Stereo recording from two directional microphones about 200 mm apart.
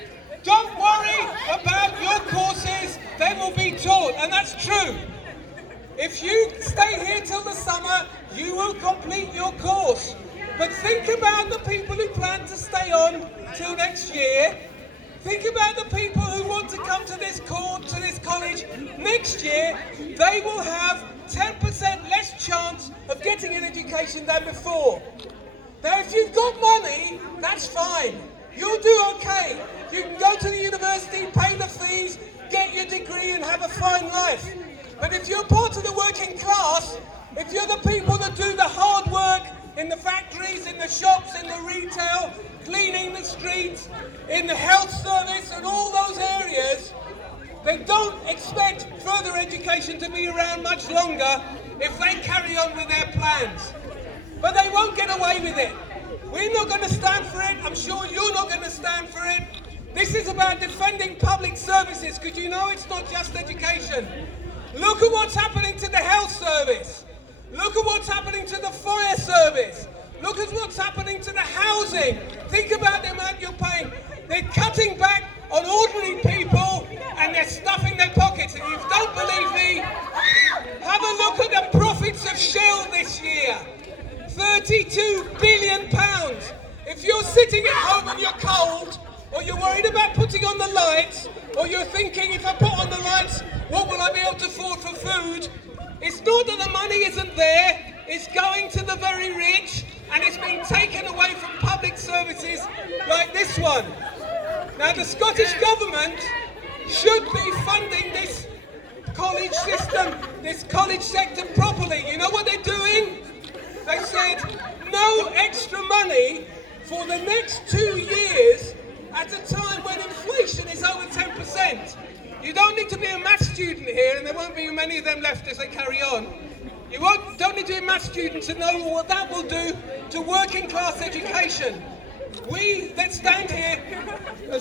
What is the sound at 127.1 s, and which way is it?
A man's voice, 55° right (ahead or behind).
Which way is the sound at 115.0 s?
60° right (ahead or behind).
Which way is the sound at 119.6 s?
80° right.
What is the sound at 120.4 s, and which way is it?
Music, 90° right.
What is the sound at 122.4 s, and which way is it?
A man's voice, 55° right (ahead or behind).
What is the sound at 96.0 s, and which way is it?
A man's voice, 55° right (ahead or behind).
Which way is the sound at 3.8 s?
Centre (ahead or behind).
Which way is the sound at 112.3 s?
60° right (ahead or behind).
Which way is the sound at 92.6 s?
70° right (ahead or behind).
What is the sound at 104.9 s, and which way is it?
A man's voice, 60° right (ahead or behind).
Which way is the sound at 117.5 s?
75° right (ahead or behind).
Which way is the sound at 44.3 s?
20° right (ahead or behind).